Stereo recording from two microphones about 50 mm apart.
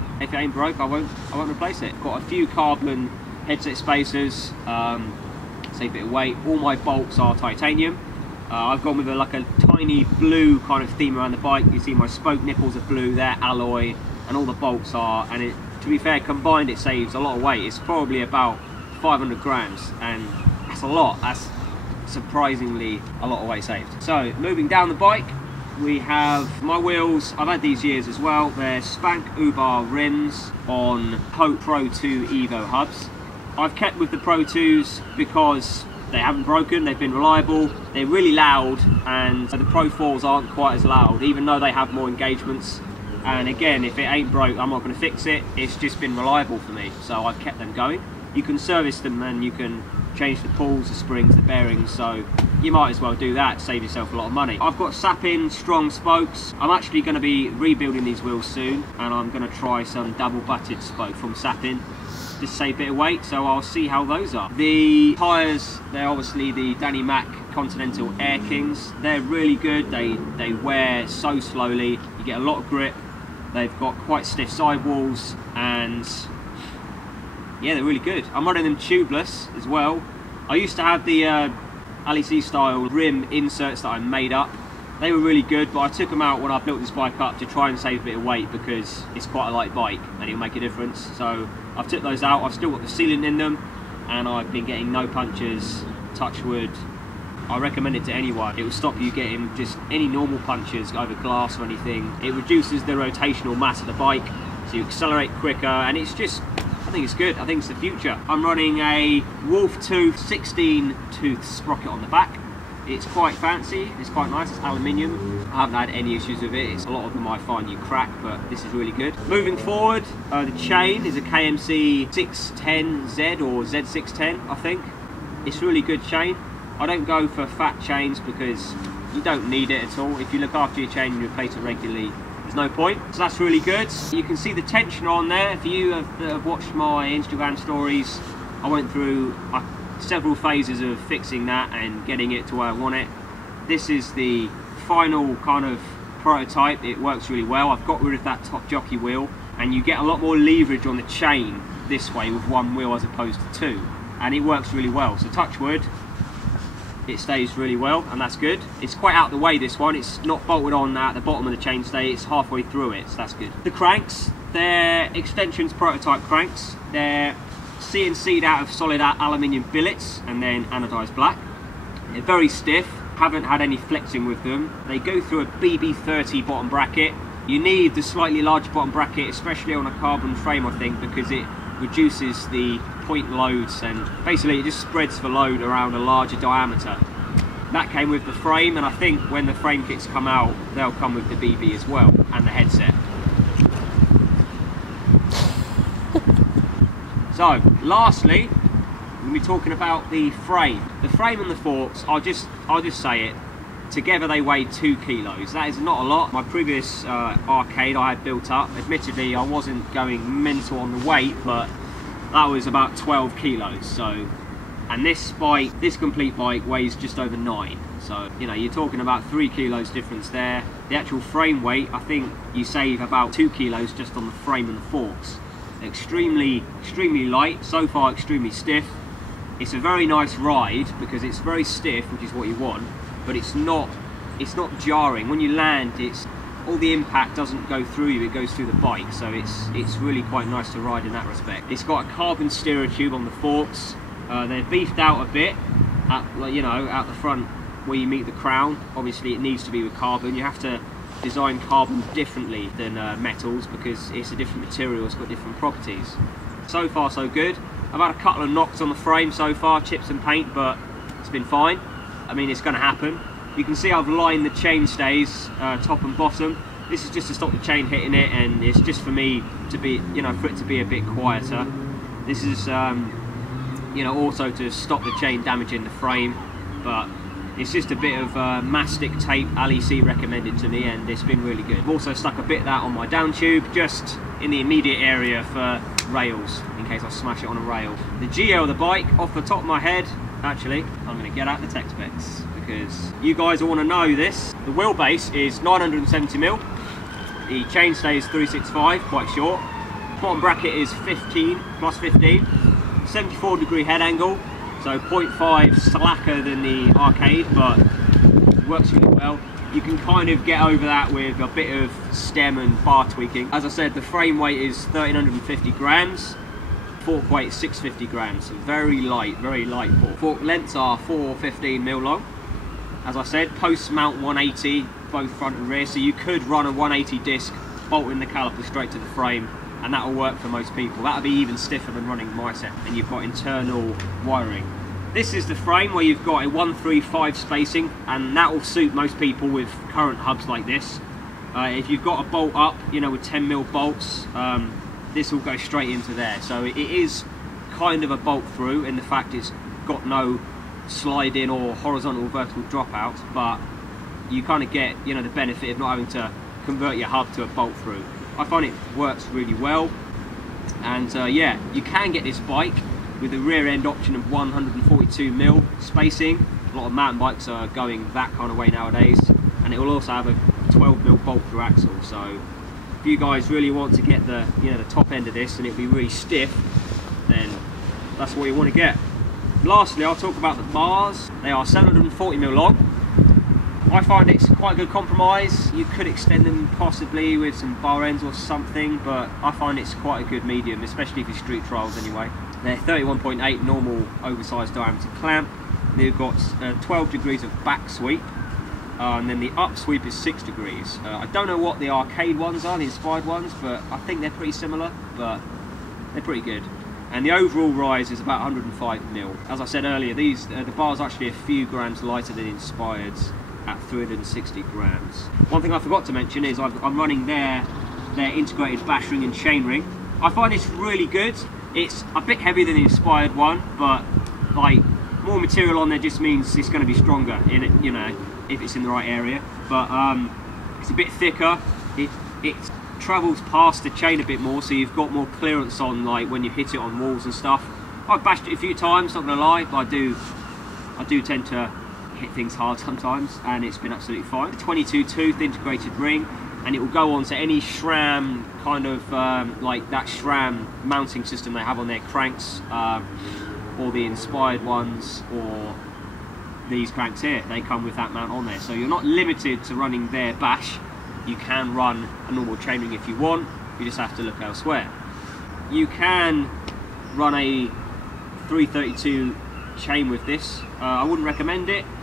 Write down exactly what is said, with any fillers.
If it ain't broke, I won't I won't replace it. Got a few Cardman headset spacers, um, save a bit of weight. All my bolts are titanium. Uh, I've gone with a, like a tiny blue kind of theme around the bike. You see my spoke nipples are blue, they're alloy, and all the bolts are, and it, to be fair, combined it saves a lot of weight. It's probably about five hundred grams, and that's a lot. That's surprisingly a lot of weight saved. So moving down the bike, we have my wheels. I've had these years as well. They're Spank Ubar rims on Hope Pro two Evo hubs. I've kept with the Pro twos because they haven't broken, they've been reliable, they're really loud, and the Pro fours aren't quite as loud, even though they have more engagements. And again, if it ain't broke, I'm not going to fix it. It's just been reliable for me, so I've kept them going. You can service them and you can change the pulls, the springs, the bearings, so you might as well do that to save yourself a lot of money. I've got Sapin strong spokes. I'm actually going to be rebuilding these wheels soon, and I'm going to try some double butted spoke from Sapin. Just save a bit of weight, so I'll see how those are. The tyres, they're obviously the Danny Mac Continental Air Kings. They're really good. They they wear so slowly. You get a lot of grip. They've got quite stiff sidewalls, and yeah, they're really good. I'm running them tubeless as well. I used to have the uh, L E C style rim inserts that I made up. They were really good, but I took them out when I built this bike up to try and save a bit of weight because it's quite a light bike and it'll make a difference. So I've took those out. I've still got the sealant in them, and I've been getting no punctures, touch wood. I recommend it to anyone. It will stop you getting just any normal punctures over glass or anything. It reduces the rotational mass of the bike, so you accelerate quicker, and it's just, I think it's good. I think it's the future. I'm running a Wolf Tooth sixteen tooth sprocket on the back. It's quite fancy, it's quite nice, it's aluminium. I haven't had any issues with it. It's, a lot of them I find you crack, but this is really good. Moving forward, uh, the chain is a K M C six ten Z or Z six ten, I think. It's a really good chain. I don't go for fat chains because you don't need it at all. If you look after your chain and you replace it regularly, there's no point. So that's really good. You can see the tension on there. If you have, have watched my Instagram stories, I went through I, several phases of fixing that and getting it to where I want it. This is the final kind of prototype. It works really well. I've got rid of that top jockey wheel, and you get a lot more leverage on the chain this way with one wheel as opposed to two, and it works really well. So touch wood, it stays really well, and that's good. It's quite out of the way, this one. It's not bolted on at the bottom of the chainstay, it's halfway through it, so that's good. The cranks, they're Extensions prototype cranks. They're C N C'd out of solid aluminium billets and then anodized black. They're very stiff, haven't had any flexing with them. They go through a B B thirty bottom bracket. You need the slightly larger bottom bracket, especially on a carbon frame, I think, because it reduces the point loads, and basically it just spreads the load around a larger diameter. That came with the frame, and I think when the frame kits come out, they'll come with the B B as well, and the headset. So, lastly, we're going to be talking about the frame. The frame and the forks, I'll just, I'll just say it, together they weigh two kilos. That is not a lot. My previous uh, arcade I had built up, admittedly I wasn't going mental on the weight, but that was about twelve kilos. So, and this bike, this complete bike weighs just over nine. So, you know, you're talking about three kilos difference there. The actual frame weight, I think you save about two kilos just on the frame and the forks. Extremely, extremely light, so far extremely stiff. It's a very nice ride because it's very stiff, which is what you want, but it's not, it's not jarring. When you land, it's, all the impact doesn't go through you, it goes through the bike, so it's, it's really quite nice to ride in that respect. It's got a carbon steerer tube on the forks. Uh, they're beefed out a bit, at, you know, out the front where you meet the crown. Obviously it needs to be with carbon. You have to design carbon differently than uh, metals because it's a different material, it's got different properties. So far so good. I've had a couple of knocks on the frame so far, chips and paint, but it's been fine. I mean, it's going to happen. You can see I've lined the chain stays uh, top and bottom. This is just to stop the chain hitting it, and it's just for me to be, you know, for it to be a bit quieter. This is, um, you know, also to stop the chain damaging the frame, but it's just a bit of uh, mastic tape L E C recommended to me, and it's been really good. I've also stuck a bit of that on my down tube, just in the immediate area for rails, in case I smash it on a rail. The geo of the bike, off the top of my head, actually, I'm going to get out the tech specs, because you guys all want to know this. The wheelbase is nine hundred seventy mil, the chainstay is three sixty-five, quite short. Bottom bracket is fifteen, plus fifteen, seventy-four degree head angle, so zero point five slacker than the Arcade, but it works really well. You can kind of get over that with a bit of stem and bar tweaking. As I said, the frame weight is one thousand three hundred fifty grams, fork weight is six hundred fifty grams, so very light, very light fork. Fork lengths are four fifteen mil long. As I said, post mount one eighty, both front and rear, so you could run a one eighty disc, bolting the caliper straight to the frame, and that'll work for most people. That'll be even stiffer than running my set, and you've got internal wiring. This is the frame where you've got a one three five spacing, and that will suit most people with current hubs like this. Uh, if you've got a bolt up, you know, with ten mil bolts, um, this will go straight into there. So it is kind of a bolt through in the fact it's got no slide in or horizontal or vertical dropouts, but you kind of get, you know, the benefit of not having to convert your hub to a bolt through. I find it works really well, and uh, yeah, you can get this bike with a rear end option of one hundred forty-two mil spacing. A lot of mountain bikes are going that kind of way nowadays, and it will also have a twelve mil bolt through axle. So if you guys really want to get the, you know, the top end of this and it'll be really stiff, then that's what you want to get. Lastly, I'll talk about the bars. They are seven hundred forty mil long. I find it's quite a good compromise. You could extend them possibly with some bar ends or something, but I find it's quite a good medium, especially for street trials anyway. They're thirty-one point eight normal oversized diameter clamp. They've got uh, twelve degrees of back sweep, uh, and then the up sweep is six degrees. Uh, I don't know what the Arcade ones are, the inspired ones, but I think they're pretty similar, but they're pretty good. And the overall rise is about one hundred five mil. As I said earlier, these uh, the bar is actually a few grams lighter than Inspired's at three hundred sixty grams. One thing I forgot to mention is I've, I'm running their, their integrated bash ring and chain ring. I find it's really good. It's a bit heavier than the Inspired one, but like more material on there just means it's going to be stronger in it, you know, if it's in the right area. But um, it's a bit thicker. It it travels past the chain a bit more, so you've got more clearance on, like when you hit it on walls and stuff. I've bashed it a few times, not gonna lie, but I do I do tend to hit things hard sometimes, and it's been absolutely fine. twenty-two tooth integrated ring, and it will go on to any SRAM kind of um, like that SRAM mounting system they have on their cranks, um, or the Inspired ones, or these cranks here. They come with that mount on there, so you're not limited to running their bash. You can run a normal chainring if you want. You just have to look elsewhere. You can run a three thirty-two chain with this. Uh, I wouldn't recommend it.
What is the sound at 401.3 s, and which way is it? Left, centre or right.
Speech, centre.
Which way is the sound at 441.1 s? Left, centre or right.
Centre.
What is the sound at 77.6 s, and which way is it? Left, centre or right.
Speech, centre.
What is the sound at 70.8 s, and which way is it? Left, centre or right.
Speech, centre.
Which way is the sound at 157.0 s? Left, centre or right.
Centre.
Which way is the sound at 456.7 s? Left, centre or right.
Centre.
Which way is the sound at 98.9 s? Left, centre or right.
Centre.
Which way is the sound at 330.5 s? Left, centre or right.
Centre.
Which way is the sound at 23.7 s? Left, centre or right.
Centre.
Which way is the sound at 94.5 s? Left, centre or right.
Centre.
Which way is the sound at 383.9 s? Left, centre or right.
Centre.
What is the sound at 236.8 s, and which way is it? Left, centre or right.
Speech, centre.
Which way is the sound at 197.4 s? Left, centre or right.
Centre.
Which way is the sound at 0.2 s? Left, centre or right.
Centre.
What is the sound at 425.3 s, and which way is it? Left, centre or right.
Speech, centre.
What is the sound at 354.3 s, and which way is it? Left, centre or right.
Speech, centre.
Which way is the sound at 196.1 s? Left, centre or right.
Centre.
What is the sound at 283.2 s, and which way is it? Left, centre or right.
Speech, centre.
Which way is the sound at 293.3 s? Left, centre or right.
Centre.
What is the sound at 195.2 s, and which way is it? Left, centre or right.
Vehicle, centre.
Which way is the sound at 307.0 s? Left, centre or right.
Centre.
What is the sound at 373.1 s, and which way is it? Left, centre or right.
Speech, centre.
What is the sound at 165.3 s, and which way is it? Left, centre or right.
Speech, centre.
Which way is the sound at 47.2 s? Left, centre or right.
Centre.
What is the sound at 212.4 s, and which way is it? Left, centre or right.
Speech, centre.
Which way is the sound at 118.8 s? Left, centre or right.
Centre.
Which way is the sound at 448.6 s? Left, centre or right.
Centre.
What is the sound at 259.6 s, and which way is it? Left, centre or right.
Speech, centre.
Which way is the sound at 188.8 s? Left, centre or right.
Centre.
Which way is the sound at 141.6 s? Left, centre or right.
Centre.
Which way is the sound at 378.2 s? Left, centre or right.
Centre.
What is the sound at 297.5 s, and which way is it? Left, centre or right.
Speech, centre.